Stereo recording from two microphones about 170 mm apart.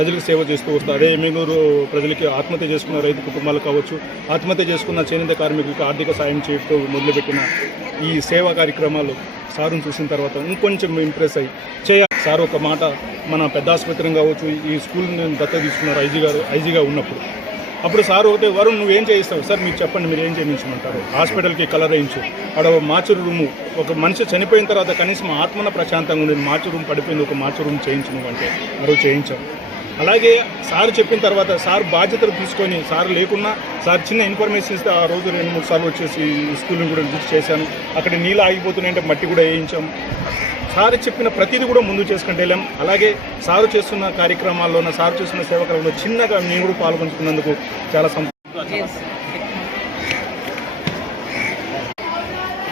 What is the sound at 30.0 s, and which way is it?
A man's voice, 45° right (ahead or behind).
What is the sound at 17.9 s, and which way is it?
Speech, 40° right (ahead or behind).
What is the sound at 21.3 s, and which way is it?
A man's voice, 40° right (ahead or behind).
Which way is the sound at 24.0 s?
40° right (ahead or behind).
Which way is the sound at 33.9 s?
45° right (ahead or behind).